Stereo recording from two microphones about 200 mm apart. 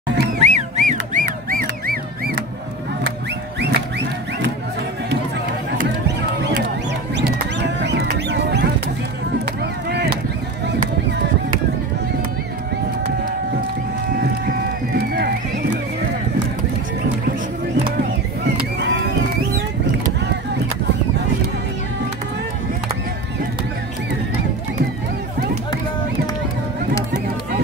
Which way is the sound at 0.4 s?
35° right (ahead or behind).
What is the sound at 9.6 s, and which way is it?
Chop, 55° right (ahead or behind).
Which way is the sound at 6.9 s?
60° right (ahead or behind).